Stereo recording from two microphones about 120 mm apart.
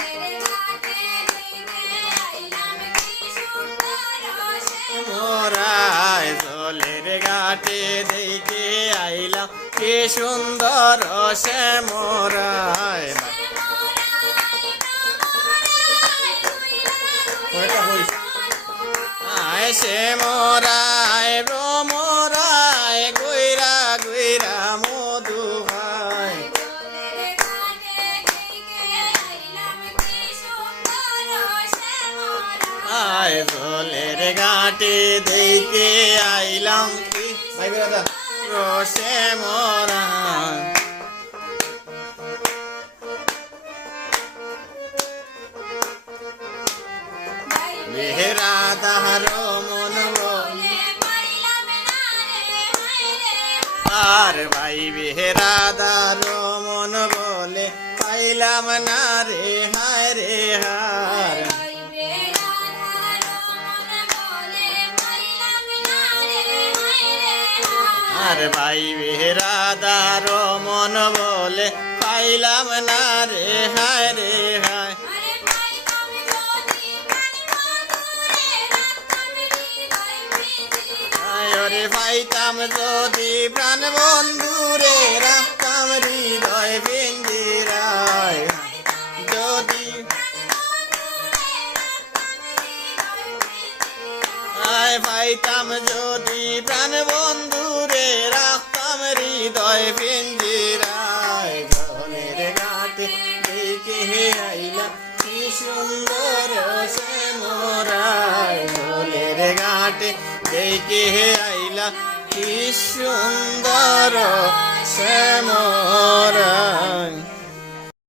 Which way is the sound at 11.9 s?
25° right (ahead or behind).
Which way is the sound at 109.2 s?
25° right (ahead or behind).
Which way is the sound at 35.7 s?
15° right (ahead or behind).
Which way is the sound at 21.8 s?
20° right (ahead or behind).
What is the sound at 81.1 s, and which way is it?
Music, 15° right (ahead or behind).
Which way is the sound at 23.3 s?
Centre (ahead or behind).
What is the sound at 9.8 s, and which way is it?
Music, 10° right (ahead or behind).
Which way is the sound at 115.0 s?
10° right (ahead or behind).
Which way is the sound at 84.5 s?
35° right (ahead or behind).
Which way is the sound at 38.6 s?
Centre (ahead or behind).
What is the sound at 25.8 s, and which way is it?
Music, 25° right (ahead or behind).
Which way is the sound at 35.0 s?
25° right (ahead or behind).